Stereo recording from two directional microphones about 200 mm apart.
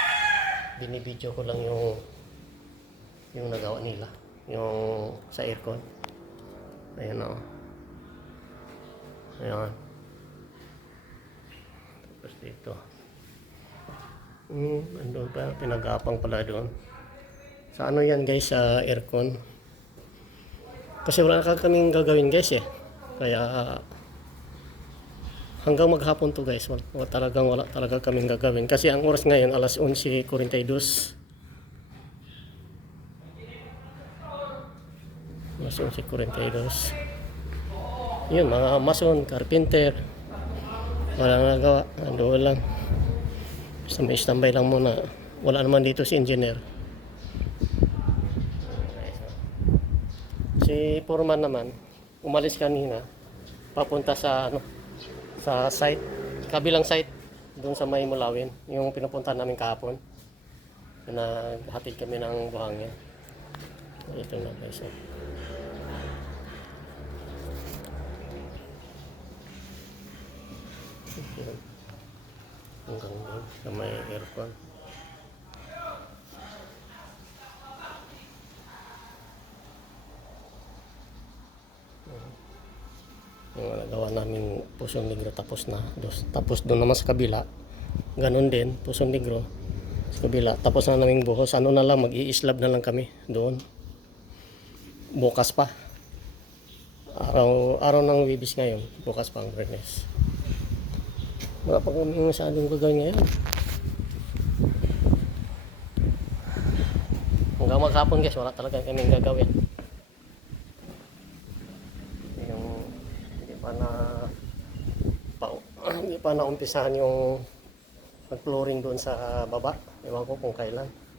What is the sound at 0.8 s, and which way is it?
Speech, 20° left (ahead or behind).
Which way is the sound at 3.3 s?
15° left (ahead or behind).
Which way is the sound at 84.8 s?
30° left (ahead or behind).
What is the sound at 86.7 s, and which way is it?
Speech, 45° left (ahead or behind).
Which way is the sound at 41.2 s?
35° left (ahead or behind).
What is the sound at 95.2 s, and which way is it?
A man's voice, 30° left (ahead or behind).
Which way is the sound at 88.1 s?
40° left (ahead or behind).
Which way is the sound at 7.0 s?
10° left (ahead or behind).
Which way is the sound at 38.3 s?
25° left (ahead or behind).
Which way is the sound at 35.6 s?
30° left (ahead or behind).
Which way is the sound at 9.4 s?
10° left (ahead or behind).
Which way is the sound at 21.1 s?
35° left (ahead or behind).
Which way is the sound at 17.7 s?
15° left (ahead or behind).